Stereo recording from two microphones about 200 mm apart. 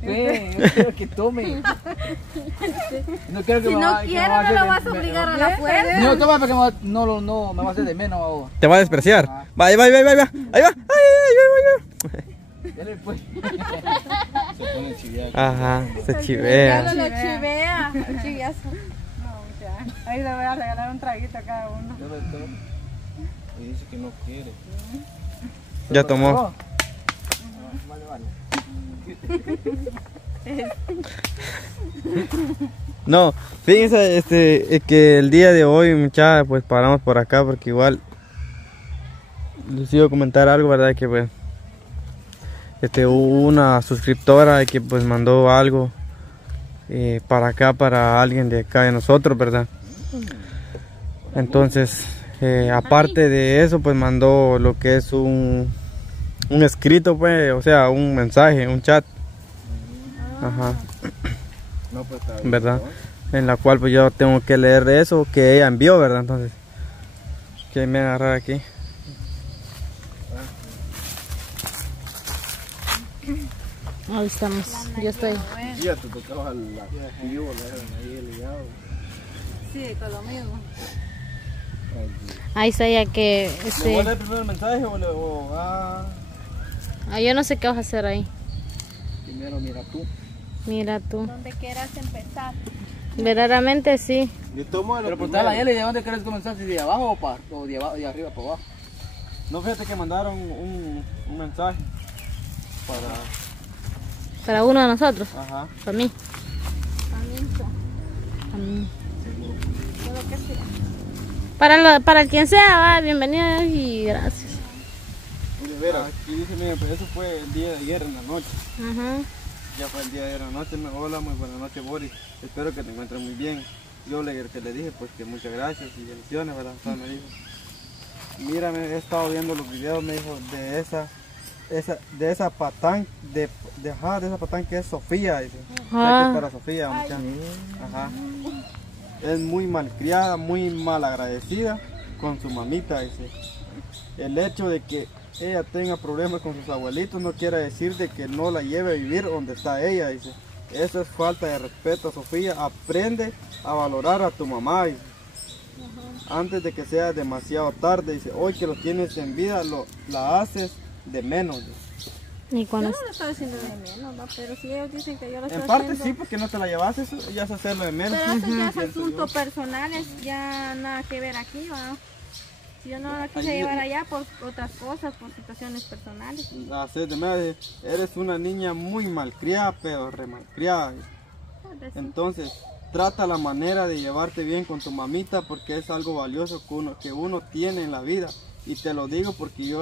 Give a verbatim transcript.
Sí, yo quiero que tome. No quiero que si me no va, quiere, me, me lo vas a obligar me, a la fuerza. No, toma porque me, no, no, me va a hacer de menos. Te va a despreciar. Ah. Va, ahí va, ahí va, ahí va. Ahí va, ahí va, ahí va. Dale, pues. Se pone chivear. Ajá, se chivea. Se chivea. Chiviazo. No, ya. Ahí le voy a regalar un traguito a cada uno. Y dice que no quiere. Ya tomó. Vale, vale. No, fíjense este, que el día de hoy, muchachos, pues paramos por acá porque igual les iba a comentar algo, verdad, que pues este, hubo una suscriptora que pues mandó algo eh, para acá, para alguien de acá de nosotros, verdad. Entonces eh, aparte de eso, pues mandó lo que es un un escrito, pues, o sea, un mensaje, un chat. Ajá. No, pues, está bien, ¿verdad? ¿No? En la cual pues yo tengo que leer de eso que ella envió, ¿verdad? Entonces, que me agarrar aquí. Ahí estamos, ya estoy. Ya te tocabas al activo, ahí ligado. Sí, con lo mismo. Ahí está ya que... Este... ¿Le voy a leer primero el mensaje o le o, ah... Ah, yo no sé qué vas a hacer ahí. Primero mira tú. Mira tú. Donde quieras empezar. Verdaderamente sí. Yo tomo pero preguntarle a él, ¿de dónde quieres comenzar? ¿Si de abajo o, para, o de, abajo, de arriba para abajo? No, fíjate que mandaron un, un mensaje para... Para uno de nosotros. Ajá. Para mí. Para mí. Para mí. Seguro. Lo que sea. Para, lo, para quien sea, va, bienvenido y gracias. Vera, aquí dice, mira, pues eso fue el día de ayer en la noche. Ajá. Ya fue el día de ayer en la noche. Hola, muy buenas noches, Boris. Espero que te encuentres muy bien. Yo le, que le dije, pues que muchas gracias y bendiciones, ¿verdad? O sea, me dijo, mira, me he estado viendo los videos, me dijo, de esa, esa, de esa patán, de, de, ajá, de esa patán que es Sofía, dice. Ajá. Que es para Sofía, muchacha. Ajá. Es muy malcriada, muy mal agradecida con su mamita, dice. El hecho de que ella tenga problemas con sus abuelitos no quiere decir de que no la lleve a vivir donde está ella, dice. Eso es falta de respeto, Sofía. Aprende a valorar a tu mamá, dice. Uh-huh. Antes de que sea demasiado tarde, dice. Hoy que lo tienes en vida, lo, la haces de menos, dice. ¿Y cuando yo no lo estoy haciendo de menos, ¿no? Pero si ellos dicen que yo lo estoy haciendo... En parte haciendo... sí, porque no te la llevaste, ya es hacerlo de menos. Pero eso uh-huh. ya es asunto personal, es ya nada que ver aquí, ¿va? Si yo no la quise llevar allá por otras cosas, por situaciones personales. Hacer de menos, eres una niña muy malcriada, pero remalcriada. Entonces, trata la manera de llevarte bien con tu mamita porque es algo valioso que uno, que uno tiene en la vida. Y te lo digo porque yo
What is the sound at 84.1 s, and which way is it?
Speech, 25° left (ahead or behind).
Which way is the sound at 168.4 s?
15° right (ahead or behind).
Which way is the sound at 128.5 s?
10° left (ahead or behind).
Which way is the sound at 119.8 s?
15° left (ahead or behind).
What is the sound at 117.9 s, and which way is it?
Speech, 30° left (ahead or behind).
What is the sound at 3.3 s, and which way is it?
Speech, 15° left (ahead or behind).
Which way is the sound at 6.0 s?
20° left (ahead or behind).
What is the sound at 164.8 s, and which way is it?
Speech, 15° right (ahead or behind).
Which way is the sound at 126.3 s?
10° left (ahead or behind).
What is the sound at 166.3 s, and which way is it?
Speech, 20° left (ahead or behind).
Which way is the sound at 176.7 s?
25° left (ahead or behind).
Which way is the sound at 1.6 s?
Centre (ahead or behind).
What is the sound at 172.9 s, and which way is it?
A woman's voice, 10° right (ahead or behind).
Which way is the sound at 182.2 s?
25° left (ahead or behind).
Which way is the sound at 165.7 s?
20° left (ahead or behind).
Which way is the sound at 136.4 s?
15° left (ahead or behind).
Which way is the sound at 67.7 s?
5° left (ahead or behind).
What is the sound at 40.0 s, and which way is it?
A man's voice, 30° left (ahead or behind).